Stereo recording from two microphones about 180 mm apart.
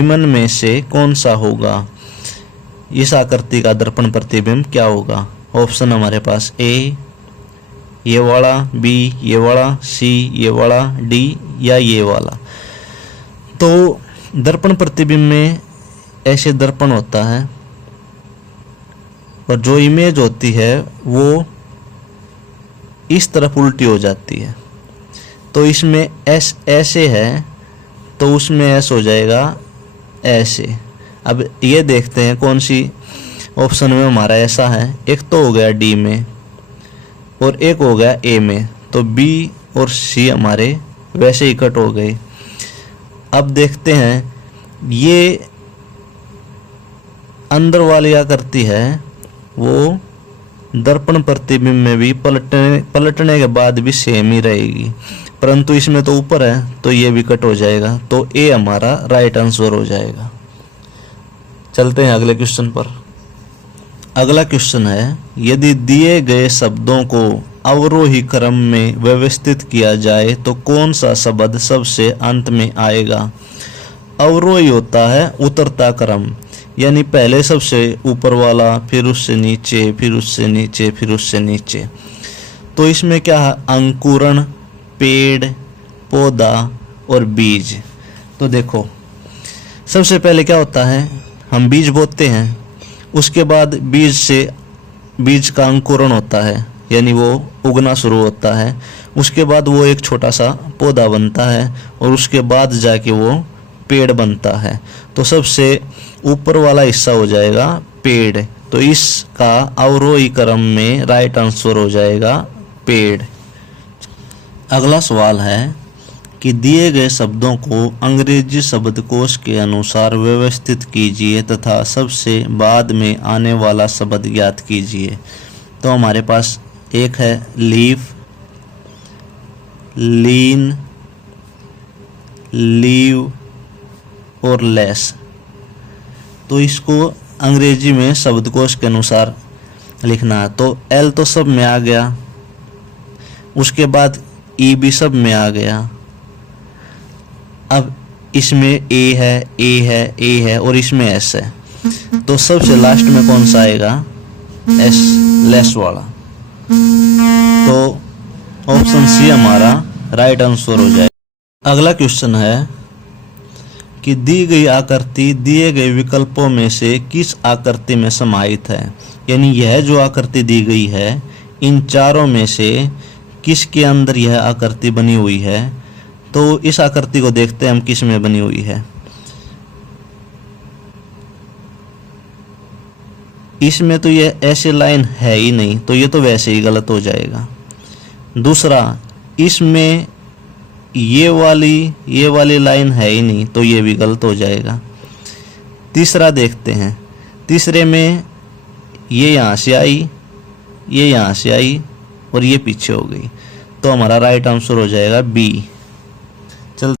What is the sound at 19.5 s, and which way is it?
Speech, 45° left (ahead or behind).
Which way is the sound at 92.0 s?
45° left (ahead or behind).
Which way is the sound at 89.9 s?
50° left (ahead or behind).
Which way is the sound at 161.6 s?
35° left (ahead or behind).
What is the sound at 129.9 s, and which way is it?
A man's voice, 40° left (ahead or behind).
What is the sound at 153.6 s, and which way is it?
Speech, 45° left (ahead or behind).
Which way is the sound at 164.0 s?
40° left (ahead or behind).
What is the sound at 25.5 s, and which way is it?
A man's voice, 50° left (ahead or behind).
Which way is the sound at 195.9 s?
45° left (ahead or behind).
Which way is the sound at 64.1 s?
45° left (ahead or behind).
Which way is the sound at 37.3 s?
45° left (ahead or behind).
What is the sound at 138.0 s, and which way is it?
Speech, 45° left (ahead or behind).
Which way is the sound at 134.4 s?
45° left (ahead or behind).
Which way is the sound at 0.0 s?
50° left (ahead or behind).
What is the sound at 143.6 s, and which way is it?
Speech, 50° left (ahead or behind).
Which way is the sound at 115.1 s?
45° left (ahead or behind).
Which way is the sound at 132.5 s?
45° left (ahead or behind).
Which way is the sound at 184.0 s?
40° left (ahead or behind).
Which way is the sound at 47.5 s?
45° left (ahead or behind).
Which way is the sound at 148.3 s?
50° left (ahead or behind).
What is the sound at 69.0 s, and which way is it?
A man's voice, 45° left (ahead or behind).